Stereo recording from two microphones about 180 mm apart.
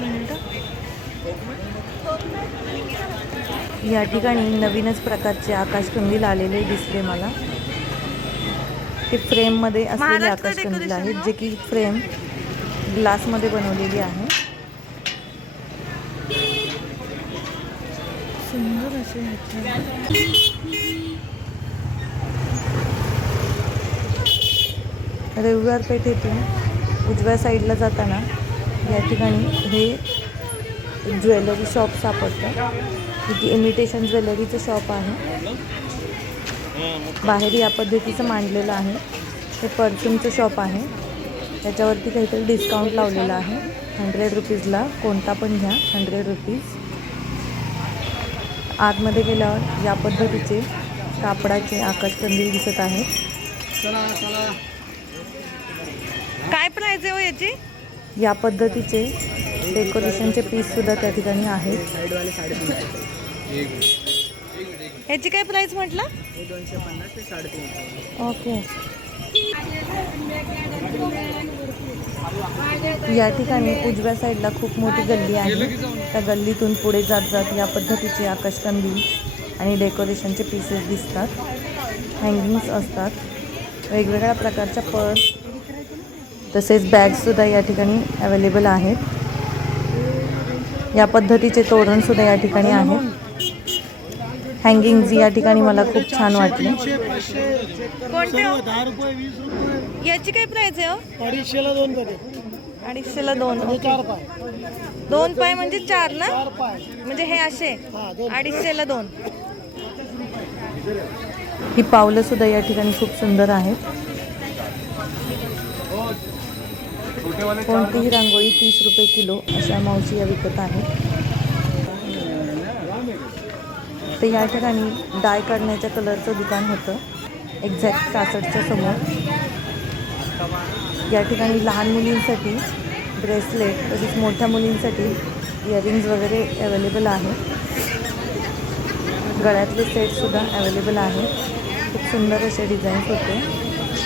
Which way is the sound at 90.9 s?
15° left (ahead or behind).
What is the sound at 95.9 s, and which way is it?
Speech, 75° right (ahead or behind).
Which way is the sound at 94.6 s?
15° left (ahead or behind).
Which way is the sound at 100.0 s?
25° right (ahead or behind).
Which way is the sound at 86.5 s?
20° left (ahead or behind).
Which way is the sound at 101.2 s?
50° right (ahead or behind).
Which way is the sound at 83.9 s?
15° left (ahead or behind).